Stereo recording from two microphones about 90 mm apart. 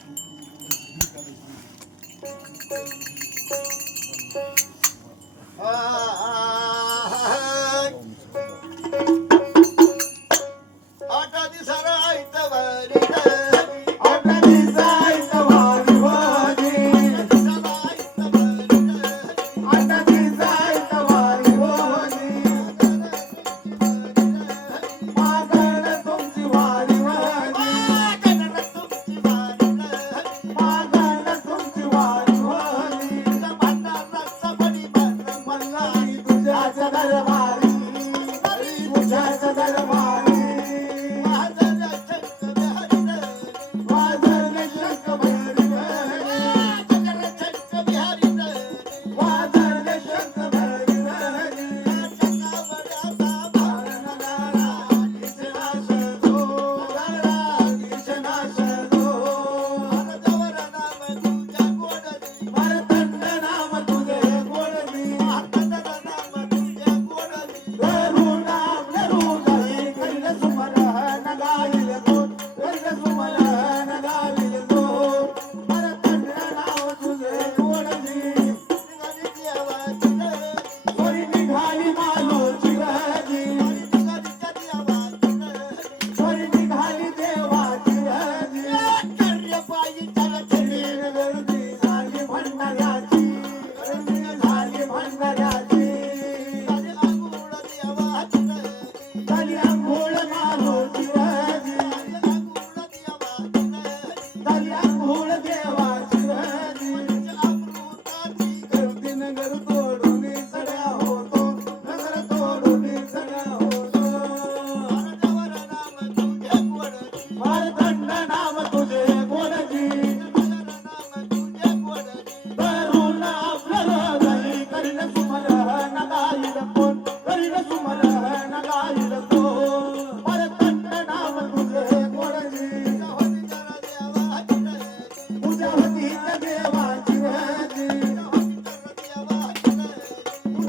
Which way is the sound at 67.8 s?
50° left (ahead or behind).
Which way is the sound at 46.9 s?
50° left (ahead or behind).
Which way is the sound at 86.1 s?
50° left (ahead or behind).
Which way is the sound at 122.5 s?
5° left (ahead or behind).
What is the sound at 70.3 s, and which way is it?
Music, 50° left (ahead or behind).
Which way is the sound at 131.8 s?
50° left (ahead or behind).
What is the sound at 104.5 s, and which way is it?
Music, 50° left (ahead or behind).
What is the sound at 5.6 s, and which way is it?
Music, 45° left (ahead or behind).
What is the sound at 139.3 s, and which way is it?
Music, 60° left (ahead or behind).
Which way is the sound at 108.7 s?
50° left (ahead or behind).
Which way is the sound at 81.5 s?
55° left (ahead or behind).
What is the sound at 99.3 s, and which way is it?
Music, 50° left (ahead or behind).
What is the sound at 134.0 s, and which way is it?
Music, 50° left (ahead or behind).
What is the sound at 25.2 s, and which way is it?
Music, 45° left (ahead or behind).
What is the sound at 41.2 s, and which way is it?
Music, 50° left (ahead or behind).